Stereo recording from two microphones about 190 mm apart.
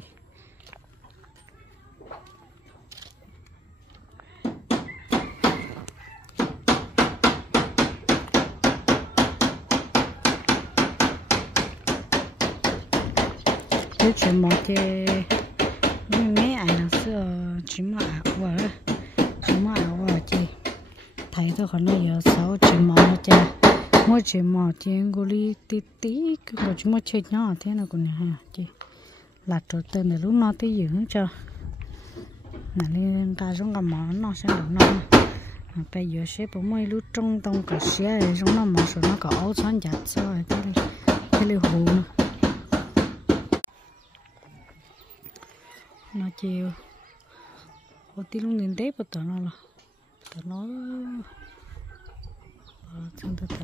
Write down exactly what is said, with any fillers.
全部嘅咩爱老师哦，全部爱我了，全部爱我嘅，睇到可能有手全部嘅，我全部嘅嗰啲滴滴，我全部切nhỏ thế nào cũng này chị, là trộn tên để lúc nó tới dưỡng cho, là lên ta giống cái món nó sẽ được non, bây giờ sẽ bố mấy lúc trong trong cái xe giống nó món số nó có áo sáng chặt rồi, thế này, thế này hù nữa. Nó chiều ô tí lúc đến tết bắt đầu nó là tao nói thường thường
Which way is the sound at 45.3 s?
5° left (ahead or behind).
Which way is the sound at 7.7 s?
15° left (ahead or behind).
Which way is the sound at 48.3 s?
5° left (ahead or behind).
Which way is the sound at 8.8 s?
15° left (ahead or behind).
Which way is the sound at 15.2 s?
55° left (ahead or behind).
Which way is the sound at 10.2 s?
10° left (ahead or behind).